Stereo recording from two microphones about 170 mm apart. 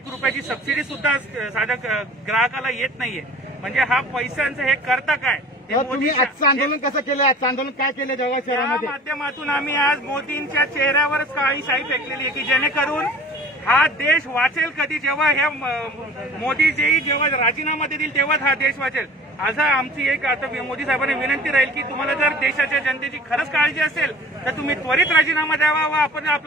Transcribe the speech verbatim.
रुपयाची सबसिडी सुद्धा साध्या ग्राहकाला येत नाहीये. म्हणजे हा पैशांचं हे करता काय? तुम्ही आजचं आंदोलन कसं केलं? आजचं आंदोलन काय केलं जळगाव शहरामध्ये? माध्यमातून आम्ही आज मोदींच्या चेहऱ्यावरच काळी शाई फेकलेली आहे की जेणेकरून हा देश वाचेल कधी, जेव्हा ह्या मोदीजी जेव्हा राजीनामा देतील तेव्हाच हा देश वाचेल. असं आमची एक आता मोदी साहेबांनी विनंती राहील की तुम्हाला जर देशाच्या जनतेची खरंच काळजी असेल तर तुम्ही त्वरित राजीनामा द्यावा व आपण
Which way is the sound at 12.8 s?
5° left (ahead or behind).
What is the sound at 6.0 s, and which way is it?
A man's voice, 55° left (ahead or behind).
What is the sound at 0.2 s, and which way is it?
A man's voice, 5° right (ahead or behind).